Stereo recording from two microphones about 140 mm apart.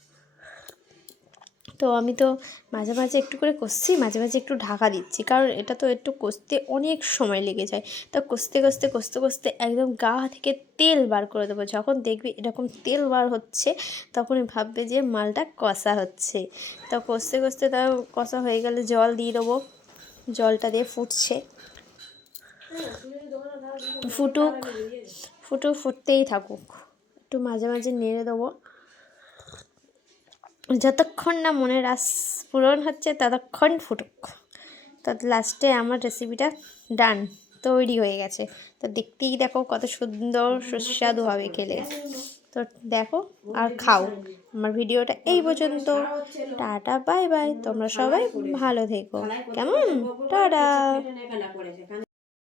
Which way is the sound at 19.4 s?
Centre (ahead or behind).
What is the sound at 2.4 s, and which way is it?
A woman's voice, 25° left (ahead or behind).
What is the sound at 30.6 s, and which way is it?
A woman's voice, 20° left (ahead or behind).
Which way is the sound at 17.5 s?
15° left (ahead or behind).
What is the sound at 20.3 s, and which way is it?
A woman's voice, 20° left (ahead or behind).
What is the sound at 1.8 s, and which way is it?
Speech, 5° left (ahead or behind).